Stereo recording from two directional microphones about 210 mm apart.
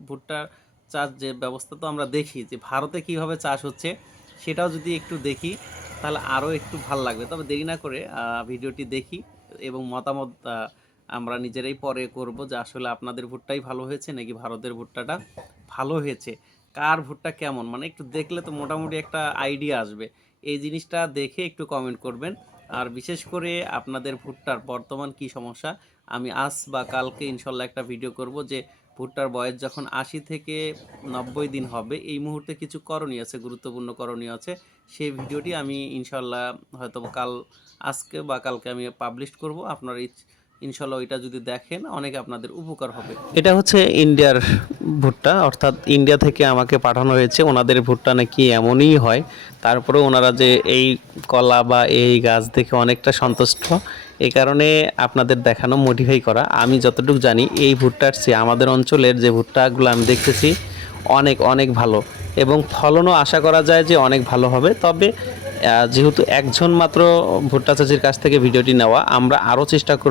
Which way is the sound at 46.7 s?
35° left (ahead or behind).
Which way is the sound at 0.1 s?
Centre (ahead or behind).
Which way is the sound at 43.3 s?
30° left (ahead or behind).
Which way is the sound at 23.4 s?
Centre (ahead or behind).